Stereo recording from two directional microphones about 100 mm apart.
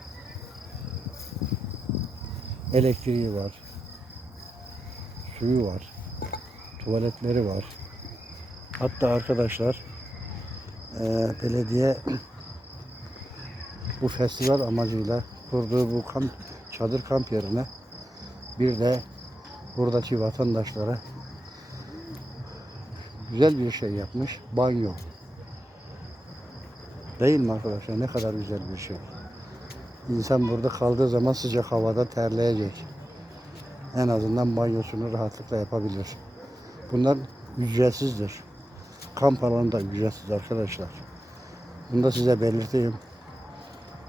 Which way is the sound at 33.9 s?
35° right (ahead or behind).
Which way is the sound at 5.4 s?
90° right.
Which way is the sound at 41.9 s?
40° right (ahead or behind).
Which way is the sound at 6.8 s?
75° right (ahead or behind).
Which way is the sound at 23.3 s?
45° right (ahead or behind).